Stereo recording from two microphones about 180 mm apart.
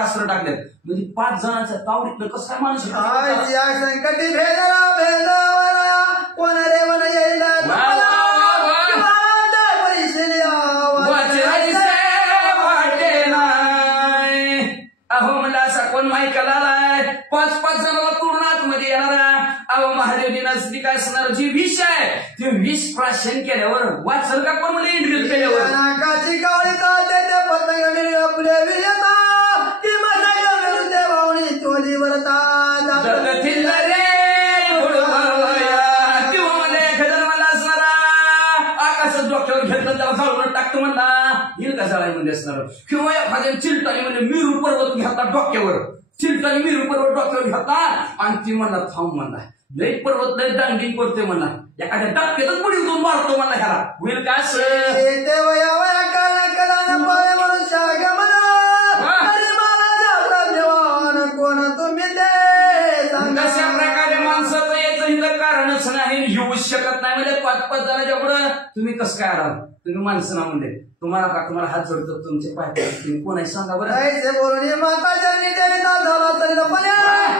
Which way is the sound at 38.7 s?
10° right (ahead or behind).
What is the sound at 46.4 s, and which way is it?
A man's voice, 10° right (ahead or behind).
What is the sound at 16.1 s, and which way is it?
Speech, 10° right (ahead or behind).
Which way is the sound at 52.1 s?
10° right (ahead or behind).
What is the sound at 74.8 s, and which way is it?
Music, 15° left (ahead or behind).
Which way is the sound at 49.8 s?
10° right (ahead or behind).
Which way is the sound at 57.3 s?
15° left (ahead or behind).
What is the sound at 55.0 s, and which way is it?
Music, 15° left (ahead or behind).